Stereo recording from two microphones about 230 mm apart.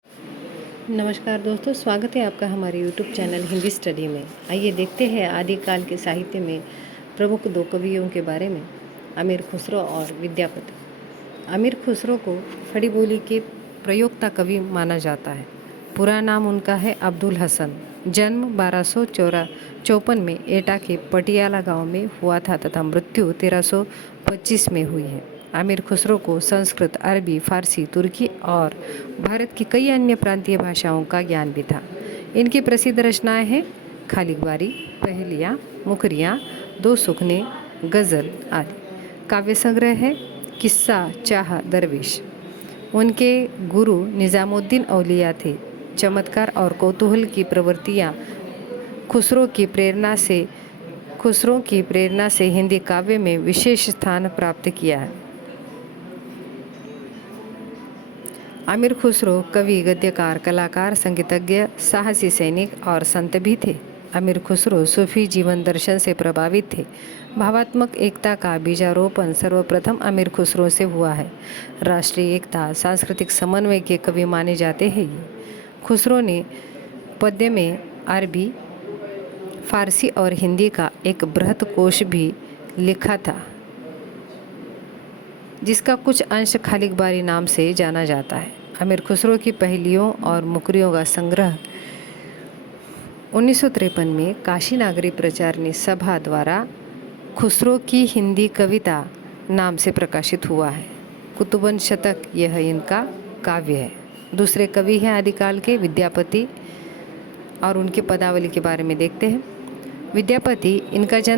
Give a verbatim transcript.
नमस्कार दोस्तों, स्वागत है आपका हमारे यूट्यूब चैनल हिंदी स्टडी में। आइए देखते हैं आदिकाल के साहित्य में प्रमुख दो कवियों के बारे में, अमीर खुसरो और विद्यापति। अमीर खुसरो को खड़ी बोली के प्रयोक्ता कवि माना जाता है। पूरा नाम उनका है अब्दुल हसन। जन्म बारह सौ चौरा चौपन में एटा के पटियाला गांव में हुआ था तथा मृत्यु तेरह सौ पच्चीस में हुई है। अमीर खुसरो को संस्कृत, अरबी, फारसी, तुर्की और भारत की कई अन्य प्रांतीय भाषाओं का ज्ञान भी था। इनकी प्रसिद्ध रचनाएं हैं खालिकबारी, पहेलियाँ, मुखरियाँ, दो सुखने, गज़ल आदि। काव्य संग्रह है किस्सा चाह दरवेश। उनके गुरु निज़ामुद्दीन औलिया थे। चमत्कार और कौतूहल की प्रवृत्तियाँ खुसरो की प्रेरणा से खुसरो की प्रेरणा से हिंदी काव्य में विशेष स्थान प्राप्त किया है। अमीर खुसरो कवि, गद्यकार, कलाकार, संगीतज्ञ, साहसी सैनिक और संत भी थे। अमीर खुसरो सूफी जीवन दर्शन से प्रभावित थे। भावात्मक एकता का बीजारोपण सर्वप्रथम अमीर खुसरो से हुआ है। राष्ट्रीय एकता, सांस्कृतिक समन्वय के कवि माने जाते हैं ये। खुसरो ने पद्य में अरबी, फारसी और हिंदी का एक बृहत कोश भी लिखा था, जिसका कुछ अंश खालिकबारी नाम से जाना जाता है। अमीर खुसरो की पहेलियों और मुकरियों का संग्रह उन्नीस सौ तिरपन में काशी नागरी प्रचारणी सभा द्वारा खुसरो की हिंदी कविता नाम से प्रकाशित हुआ है। कुतुबन शतक यह इनका काव्य है। दूसरे कवि हैं आदिकाल के विद्यापति, और उनकी पदावली के बारे में देखते हैं। विद्यापति, इनका जन्म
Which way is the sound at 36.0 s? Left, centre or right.
Right.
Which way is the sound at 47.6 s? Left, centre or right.
Right.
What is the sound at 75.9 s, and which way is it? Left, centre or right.
A woman's voice, right.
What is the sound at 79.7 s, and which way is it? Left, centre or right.
A woman's voice, right.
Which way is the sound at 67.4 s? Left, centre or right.
Right.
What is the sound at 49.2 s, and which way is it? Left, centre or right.
A woman's voice, right.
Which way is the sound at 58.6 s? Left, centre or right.
Right.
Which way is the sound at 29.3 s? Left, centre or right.
Right.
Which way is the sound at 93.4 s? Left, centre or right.
Right.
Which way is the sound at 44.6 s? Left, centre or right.
Right.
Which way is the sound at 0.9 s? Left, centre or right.
Right.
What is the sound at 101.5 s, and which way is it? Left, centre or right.
Speech, right.